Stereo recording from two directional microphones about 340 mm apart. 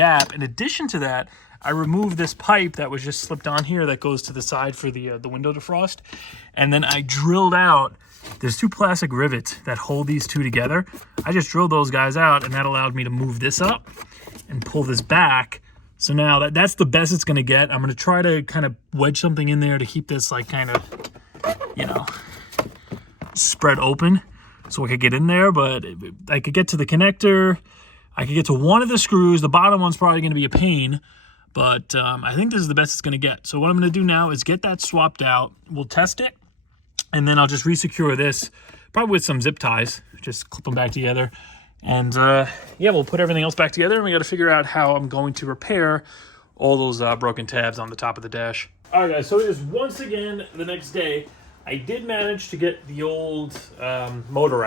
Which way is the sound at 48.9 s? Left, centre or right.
Centre.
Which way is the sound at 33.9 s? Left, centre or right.
Left.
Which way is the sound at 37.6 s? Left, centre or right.
Centre.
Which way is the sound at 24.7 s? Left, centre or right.
Centre.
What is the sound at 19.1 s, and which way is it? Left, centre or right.
Speech, centre.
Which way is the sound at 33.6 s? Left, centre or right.
Left.